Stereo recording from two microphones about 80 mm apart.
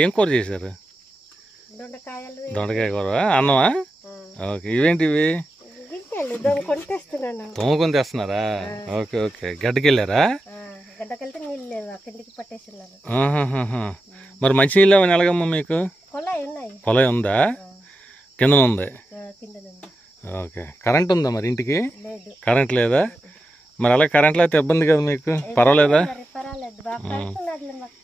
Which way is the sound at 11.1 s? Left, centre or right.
Centre.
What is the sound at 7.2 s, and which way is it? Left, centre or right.
Cricket, left.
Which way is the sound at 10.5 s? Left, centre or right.
Centre.